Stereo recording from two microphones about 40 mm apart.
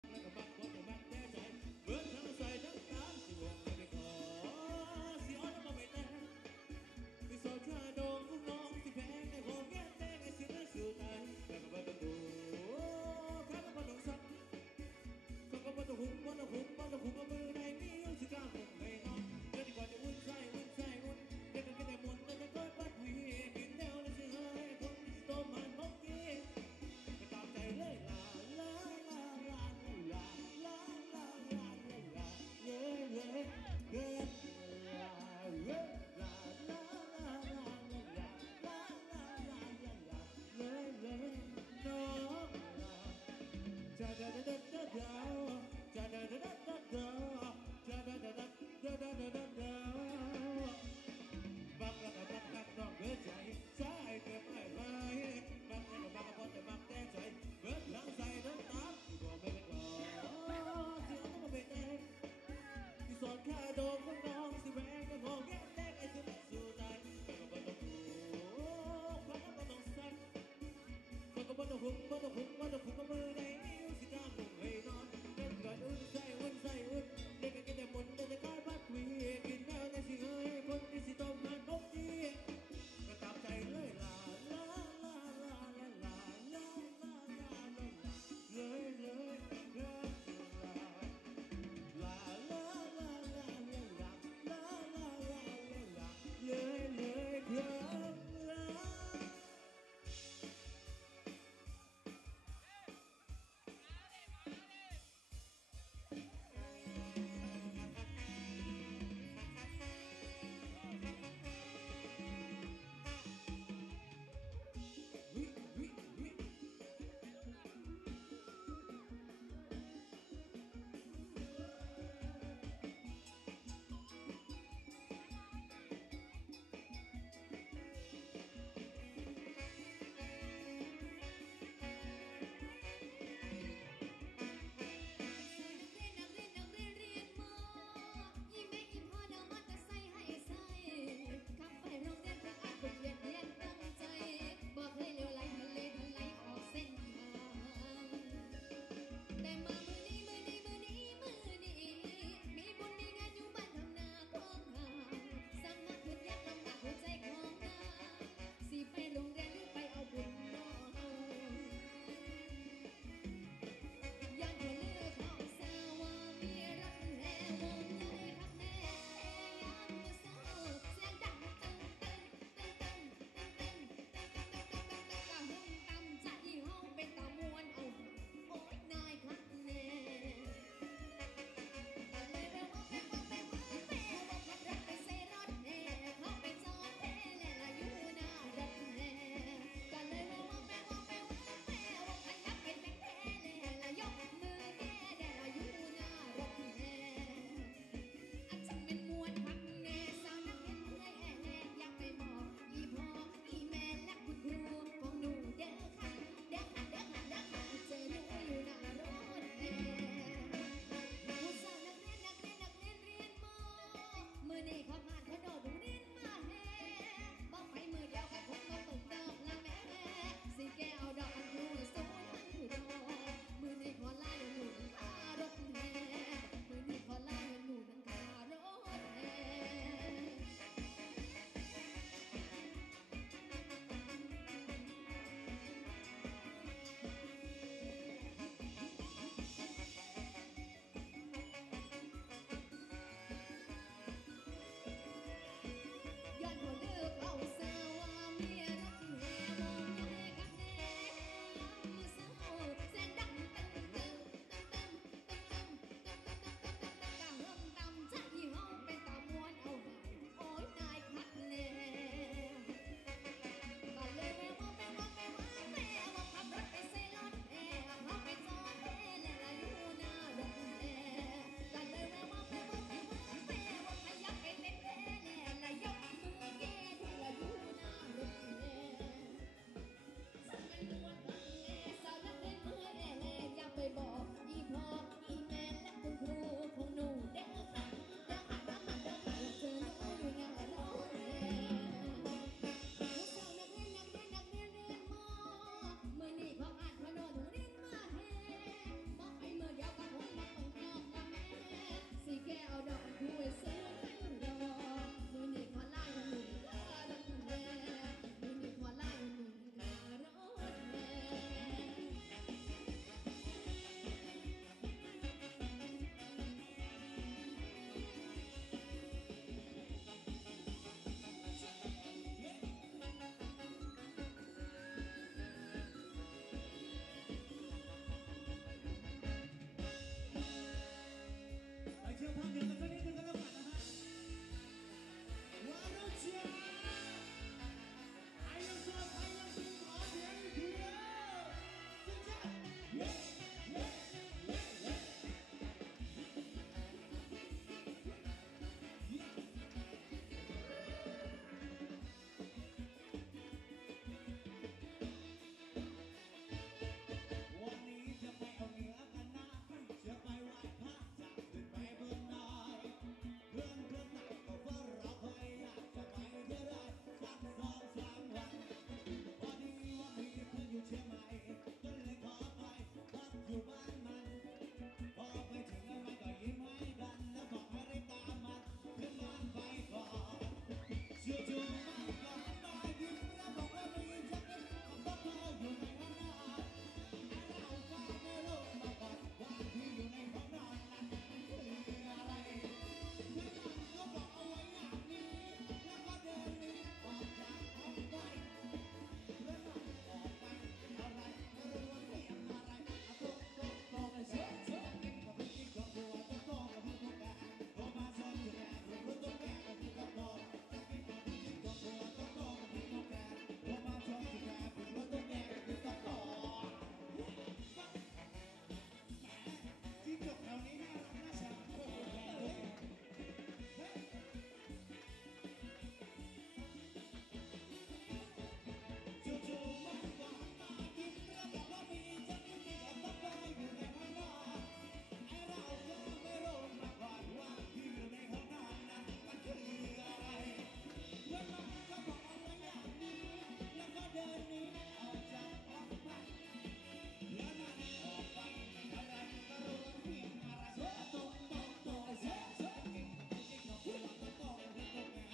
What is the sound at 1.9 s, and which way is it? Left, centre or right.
Music, centre.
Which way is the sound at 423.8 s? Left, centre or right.
Centre.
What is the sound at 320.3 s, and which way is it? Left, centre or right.
Music, centre.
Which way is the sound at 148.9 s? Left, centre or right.
Centre.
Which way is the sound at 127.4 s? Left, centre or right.
Centre.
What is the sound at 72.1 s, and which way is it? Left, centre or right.
Music, centre.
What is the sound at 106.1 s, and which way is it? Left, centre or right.
Music, centre.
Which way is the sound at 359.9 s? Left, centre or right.
Centre.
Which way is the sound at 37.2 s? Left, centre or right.
Centre.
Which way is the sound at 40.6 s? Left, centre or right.
Centre.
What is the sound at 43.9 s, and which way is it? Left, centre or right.
Music, centre.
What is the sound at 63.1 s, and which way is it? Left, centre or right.
Music, centre.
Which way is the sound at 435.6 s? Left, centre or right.
Centre.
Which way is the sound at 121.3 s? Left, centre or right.
Centre.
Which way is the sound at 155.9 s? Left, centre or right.
Centre.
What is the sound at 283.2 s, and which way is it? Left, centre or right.
Music, centre.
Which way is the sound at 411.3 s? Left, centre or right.
Centre.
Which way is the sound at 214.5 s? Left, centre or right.
Centre.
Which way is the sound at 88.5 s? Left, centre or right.
Centre.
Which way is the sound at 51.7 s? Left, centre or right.
Centre.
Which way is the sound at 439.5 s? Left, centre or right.
Centre.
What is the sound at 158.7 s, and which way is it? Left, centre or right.
Music, centre.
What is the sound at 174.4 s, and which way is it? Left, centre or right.
Music, centre.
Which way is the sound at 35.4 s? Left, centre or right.
Centre.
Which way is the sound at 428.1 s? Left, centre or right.
Centre.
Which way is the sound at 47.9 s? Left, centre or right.
Centre.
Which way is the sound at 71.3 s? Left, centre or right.
Centre.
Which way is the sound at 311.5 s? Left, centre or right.
Centre.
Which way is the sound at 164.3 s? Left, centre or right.
Centre.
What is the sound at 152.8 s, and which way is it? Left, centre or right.
Music, centre.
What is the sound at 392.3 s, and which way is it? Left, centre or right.
Music, centre.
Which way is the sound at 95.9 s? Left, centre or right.
Centre.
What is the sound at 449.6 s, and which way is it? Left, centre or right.
Music, centre.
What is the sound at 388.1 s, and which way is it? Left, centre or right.
Music, centre.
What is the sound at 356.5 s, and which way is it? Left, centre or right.
Music, centre.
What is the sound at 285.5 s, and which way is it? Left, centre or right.
Music, centre.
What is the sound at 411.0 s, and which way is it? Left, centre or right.
Music, centre.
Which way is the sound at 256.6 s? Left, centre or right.
Centre.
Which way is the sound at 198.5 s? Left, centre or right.
Centre.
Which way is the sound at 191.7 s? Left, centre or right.
Centre.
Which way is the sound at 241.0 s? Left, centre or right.
Centre.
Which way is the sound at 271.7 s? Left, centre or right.
Centre.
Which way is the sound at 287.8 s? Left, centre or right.
Centre.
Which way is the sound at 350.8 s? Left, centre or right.
Centre.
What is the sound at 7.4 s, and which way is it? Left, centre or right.
Music, centre.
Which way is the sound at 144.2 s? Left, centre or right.
Centre.